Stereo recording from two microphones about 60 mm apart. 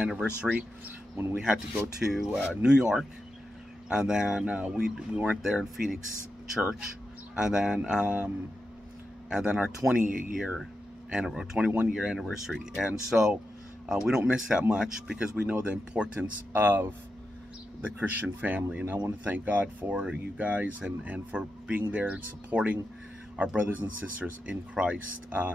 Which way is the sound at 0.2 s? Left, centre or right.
Right.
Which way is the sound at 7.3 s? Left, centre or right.
Centre.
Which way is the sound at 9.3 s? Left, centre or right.
Centre.